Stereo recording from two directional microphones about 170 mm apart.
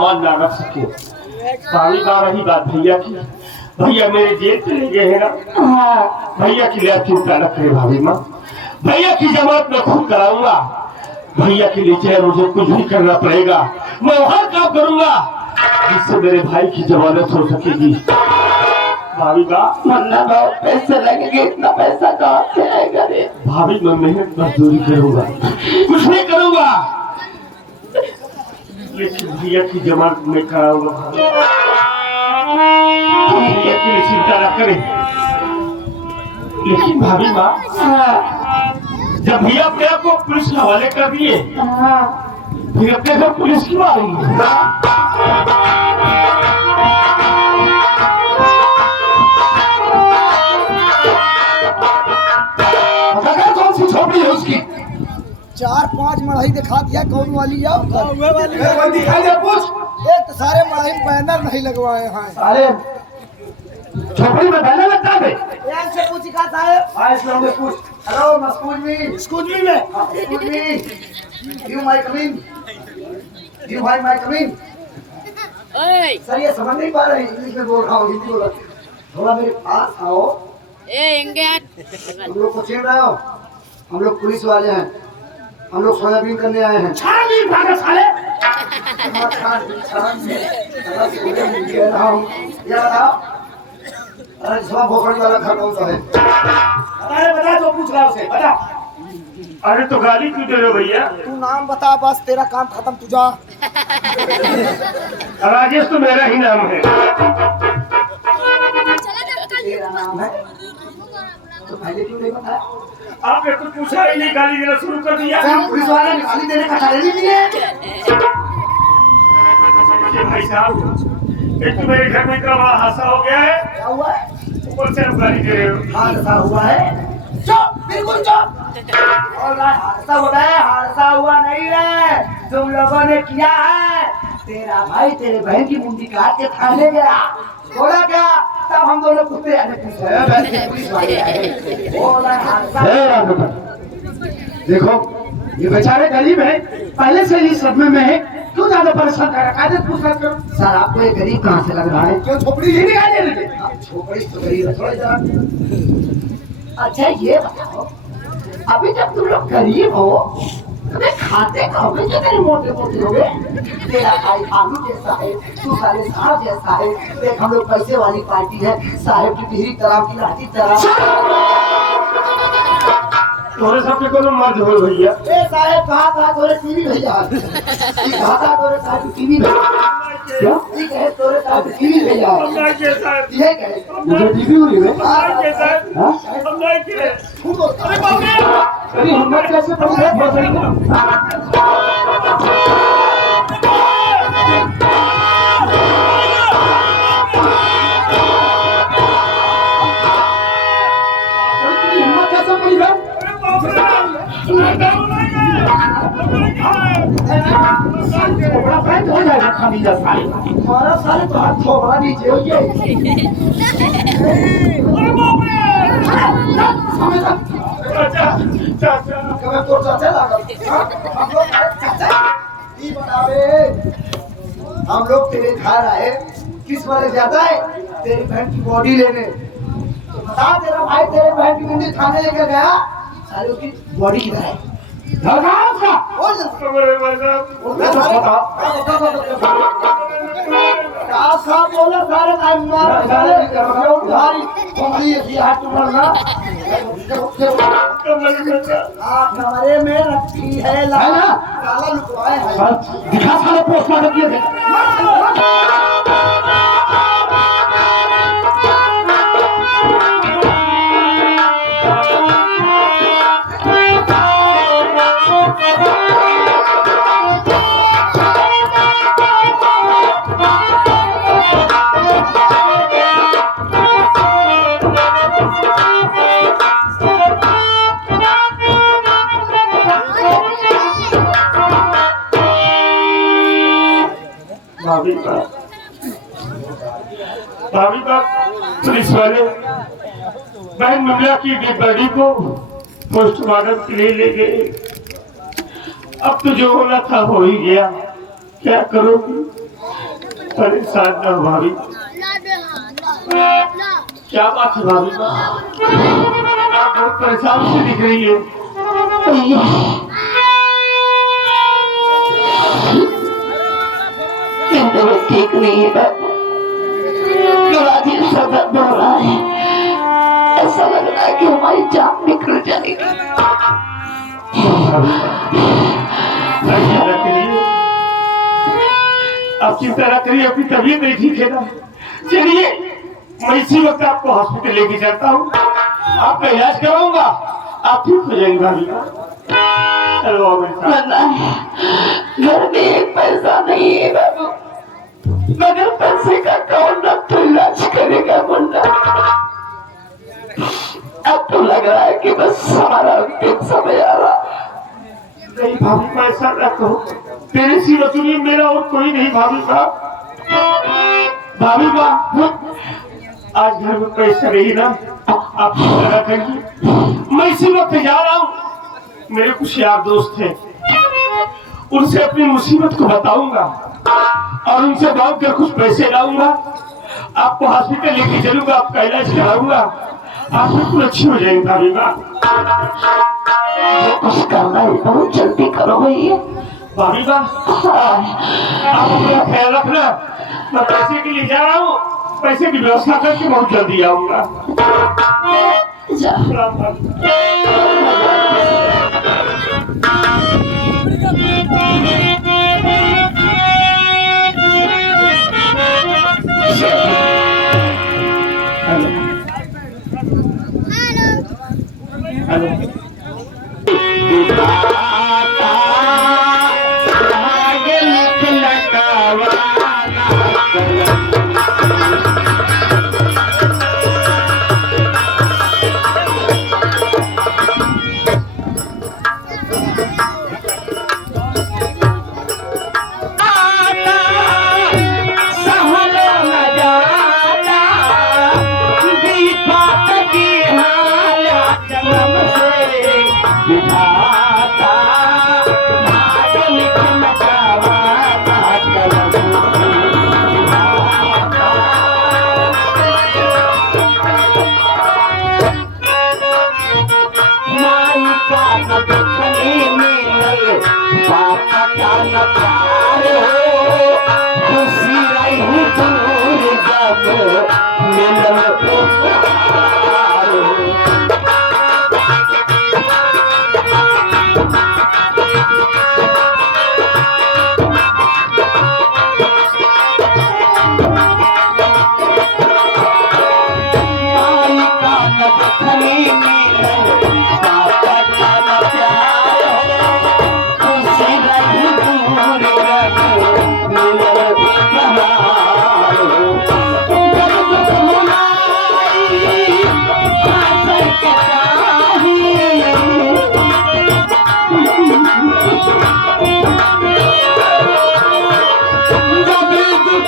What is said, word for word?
मान ना रख सके। सारी बार रही बात भैया की, भैया मेरे जेल चले गए हैं ना। हाँ भैया के लिए चिंता न करे भाभी माँ, भैया की जमानत मैं खुद कराऊंगा। भैया के लिए चाहे मुझे कुछ भी करना पड़ेगा, मैं हर काम करूंगा जिससे मेरे भाई की जमानत हो सकेगी। भाभी का मन्ना बहुत पैसे लगेंगे, इतना पैसा कहाँ से आएगा रे? भाभी मैं मेहनत मजदूरी करूंगा, कुछ नहीं करूंगा, लेकिन भैया की जमानत में कराऊंगा। भैया के लिए चिंता न करे। लेकिन भाभी माँ, जब भैया अपने आप को पुलिस हवाले कर दिए, फिर अपने घर पुलिस क्यों आ रही है? कौन सी झोपड़ी है उसकी? चार पांच मढ़ाई दिखा दिया, कौन वाली है? वाली दिखाई दे पूछ। एक तो सारे मढ़ाई बैनर नहीं लगवाए हैं। सारे झोपड़ी में बैनर लगता है। यार से पूछ का साहब। हां इस लोग पूछ। हेलो मस्कूज मी, मस्कूज मी में मस्कूज me you my coming, you hi my coming. ओए सर ये समझ नहीं पा रहे, इंग्लिश में बोल रहा हूं, हिंदी बोल रहा हूं। थोड़ा मेरे पास आओ। ए इंगे तुम लोग को छेड़ रहे हो? हम लोग पुलिस वाले हैं, हम लोग सोयाबीन करने आए हैं। छानबीन भागा साले। अरे सब भोसड़ी वाला घर कौन सा है? अरे बता, जो पूछ रहा उसे बता। अरे तो गाली क्यों दे रहे हो भैया? तू नाम बता बस, तेरा काम खत्म, तू जा। राजेश तो मेरा ही नाम है। तेरा नाम है तो पहले क्यों नहीं बताया? आपने कुछ पूछा ही नहीं, गाली देना शुरू कर दिया। हम पुलिस वाले ने गाली देने का चैलेंज नहीं है। भाई साहब एक तो मेरे घर में इतना बड़ा हादसा हो गया है, क्या हुआ है? ऊपर से गाली दे रहे हो। हादसा हुआ है? चुप, बिल्कुल चुप। और हादसा हुआ है? हादसा हुआ नहीं है, तुम लोगों ने किया है। तेरा भाई तेरे बहन की मुंडी काट के थाने गया, बोला क्या? तब हम दोनों कुत्ते आने पुलिस वाले आए, बोला हादसा। देखो ये बेचारे गरीब है, पहले से ही सदमे में है, क्यों ज्यादा परेशान कर रखा है? पूछताछ करो। सर आपको ये गरीब कहाँ से लग रहा है? क्यों झोपड़ी ही दिखाई दे रही है? झोपड़ी तो गरीब है थोड़ा जरा। अच्छा ये बताओ, अभी जब तुम लोग गरीब हो तुम्हें खाते कहोगे जो तेरे मोटे मोटे हो गए? तेरा भाई आलू जैसा है, तू साले साहब जैसा है। देख हम लोग पैसे वाली पार्टी है, साहेब की टिहरी तालाब की लाठी तरह। तोरे सबके कोनो मर्द हो भैया? ए साहेब कहा था तोरे टीवी भैया, ई कहा था तोरे साहब टीवी भैया, क्या ई कहे तोरे साहब टीवी भैया? अल्लाह के साहब ये कहे मुझे टीवी हो रही है। अल्लाह के साहब हां अल्लाह के फूटो। अरे बाप रे, अरे हिम्मत कैसे पड़ी है? हिम्मत कैसे पड़ी है? थोड़ा फ्रेंड हो जाएगा खाली जा साले, हमारा साले तो हाथ थोड़ा नीचे हो गया। अरे बाप रे, समझा चाचा चाचा कब तो चाचा लगा। हम लोग चाचा ये बतावे, हम लोग तेरे घर आए किस वाले ज्यादा है? तेरी बहन की बॉडी लेने। तो बता तेरा भाई तेरे बहन की मुंडी थाने लेकर गया, साले उसकी बॉडी किधर है? लगाओ उसका। बोल तो मेरे भाई साहब मैं बता क्या साहब बोला सारे टाइम मार साले उधारी बॉडी ये हाथ टूटना आप हमारे में रखी है ला काला लुकवाए है। दिखा साले पोस्टमार्टम किए थे। पुलिस वाले बहन मुमला की डेड बॉडी को पोस्टमार्टम के लिए ले गए। अब तो जो होना था हो ही गया, क्या करोगी? परेशान ना भाभी। क्या बात है भाभी? आप बहुत परेशान से दिख रही है। ठीक नहीं है, सब दर्द हो रहा है, ऐसा लग रहा है कि हमारी जान निकल जाएगी। आप चिंता न करिए, अपनी तबीयत नहीं ठीक है ना। चलिए मैं इसी वक्त आपको हॉस्पिटल लेके जाता हूँ, आपका इलाज कराऊंगा, आप ठीक हो जाएंगे भाभी। चलो घर में एक पैसा नहीं है बाबू, मगर पैसे का कौन अब तो इलाज करेगा मुन्ना। अब तो लग रहा है कि बस हमारा अंतिम समय आ रहा। नहीं भाभी मैं ऐसा न कहूं, तेरे सिवा दुनिया मेरा और कोई नहीं भाभी माँ। भाभी माँ आज घर में पैसा नहीं ना, आप चिंता करिए, मैं इसी वक्त जा रहा हूँ। मेरे कुछ यार दोस्त हैं, उनसे अपनी मुसीबत को बताऊंगा और उनसे मांग कर कुछ पैसे लाऊंगा, आपको हॉस्पिटल लेके चलूंगा, आपका इलाज कराऊंगा, आप बिल्कुल अच्छी हो जाएंगे भाभी माँ। कुछ करना है बहुत जल्दी करो भैया। भाभी माँ आप अपना ख्याल रखना, मैं पैसे के लिए जा रहा हूँ, पैसे की व्यवस्था करके बहुत जल्दी आऊंगा। हेलो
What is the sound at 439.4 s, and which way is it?
Music, 35° right (ahead or behind).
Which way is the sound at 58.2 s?
45° left (ahead or behind).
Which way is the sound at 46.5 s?
35° left (ahead or behind).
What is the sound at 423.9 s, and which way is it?
Music, 35° left (ahead or behind).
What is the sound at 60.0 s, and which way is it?
A man's voice, 25° right (ahead or behind).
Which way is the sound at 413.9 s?
40° left (ahead or behind).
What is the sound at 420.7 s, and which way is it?
Tabla, 35° left (ahead or behind).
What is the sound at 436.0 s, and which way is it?
Music, 35° right (ahead or behind).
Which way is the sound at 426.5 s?
5° right (ahead or behind).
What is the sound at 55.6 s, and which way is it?
Speech, 25° right (ahead or behind).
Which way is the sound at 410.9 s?
50° right (ahead or behind).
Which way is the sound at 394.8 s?
30° left (ahead or behind).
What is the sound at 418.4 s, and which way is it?
Music, 35° left (ahead or behind).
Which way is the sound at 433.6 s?
35° left (ahead or behind).